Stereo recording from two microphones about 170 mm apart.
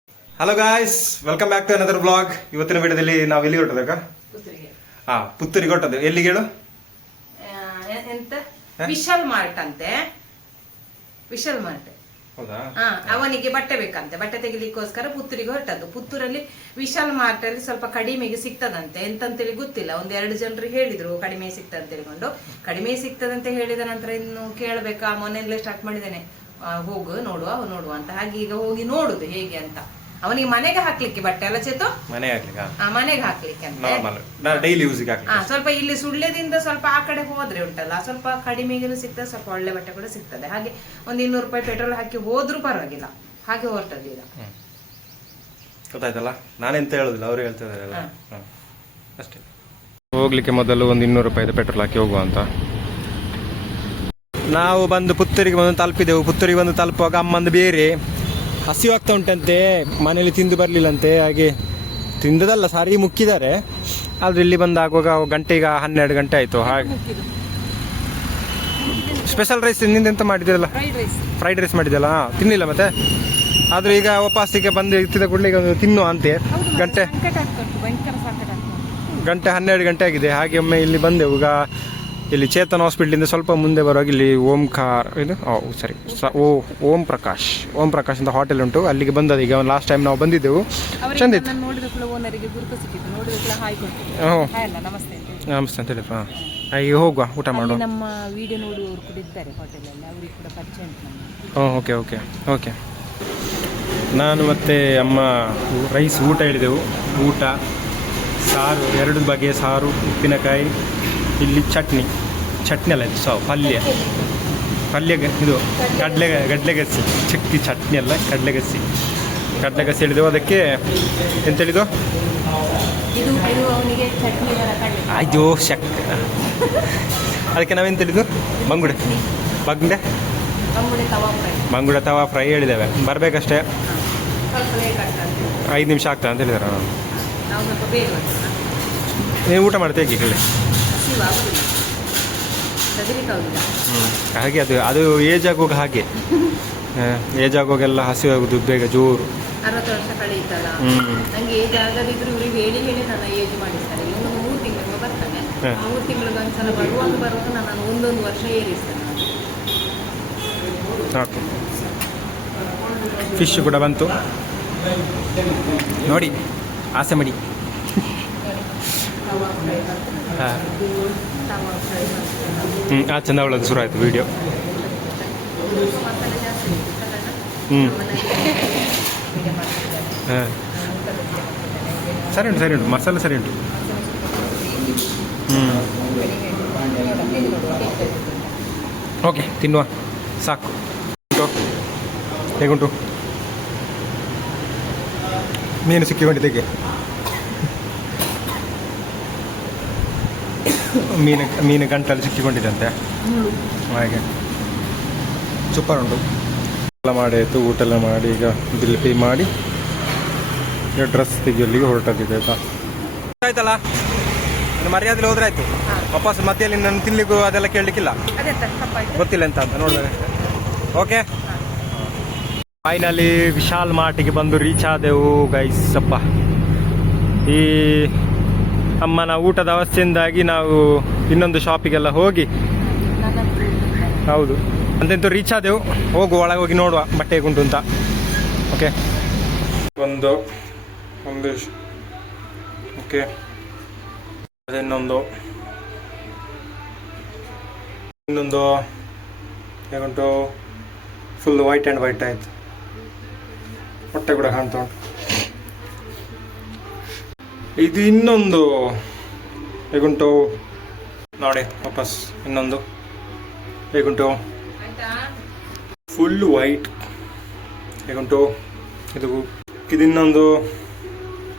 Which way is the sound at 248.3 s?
5° left (ahead or behind).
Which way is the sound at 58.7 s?
40° right (ahead or behind).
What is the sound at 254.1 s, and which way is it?
Speech, 15° left (ahead or behind).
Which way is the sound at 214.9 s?
10° right (ahead or behind).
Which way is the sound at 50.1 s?
5° left (ahead or behind).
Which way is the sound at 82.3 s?
Centre (ahead or behind).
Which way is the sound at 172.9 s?
Centre (ahead or behind).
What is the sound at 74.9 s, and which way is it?
Speech, 10° left (ahead or behind).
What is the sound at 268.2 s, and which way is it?
Speech, centre (ahead or behind).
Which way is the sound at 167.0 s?
5° right (ahead or behind).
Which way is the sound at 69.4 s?
5° left (ahead or behind).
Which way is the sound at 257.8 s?
Centre (ahead or behind).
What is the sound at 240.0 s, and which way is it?
Speech, 5° left (ahead or behind).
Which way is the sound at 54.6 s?
Centre (ahead or behind).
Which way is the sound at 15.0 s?
15° left (ahead or behind).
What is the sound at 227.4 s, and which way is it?
Speech, 5° left (ahead or behind).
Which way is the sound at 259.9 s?
5° left (ahead or behind).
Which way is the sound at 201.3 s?
Centre (ahead or behind).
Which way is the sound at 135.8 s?
Centre (ahead or behind).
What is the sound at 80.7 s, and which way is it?
Speech, 20° left (ahead or behind).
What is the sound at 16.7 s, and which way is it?
A woman's voice, 15° left (ahead or behind).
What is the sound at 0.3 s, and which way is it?
A man's voice, 5° left (ahead or behind).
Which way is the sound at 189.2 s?
Centre (ahead or behind).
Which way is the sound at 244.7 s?
Centre (ahead or behind).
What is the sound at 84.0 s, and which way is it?
Speech, 5° left (ahead or behind).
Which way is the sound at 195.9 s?
15° left (ahead or behind).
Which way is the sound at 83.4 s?
20° left (ahead or behind).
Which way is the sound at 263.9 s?
5° left (ahead or behind).